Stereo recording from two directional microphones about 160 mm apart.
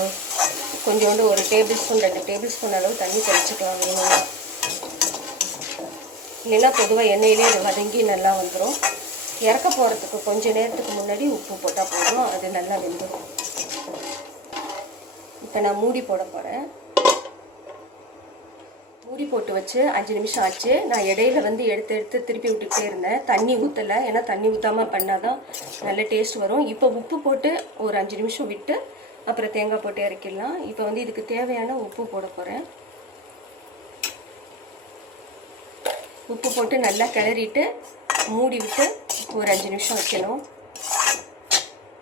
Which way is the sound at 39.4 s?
85° right.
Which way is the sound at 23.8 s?
70° right (ahead or behind).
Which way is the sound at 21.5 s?
90° right.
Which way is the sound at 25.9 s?
85° right.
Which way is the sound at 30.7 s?
75° right (ahead or behind).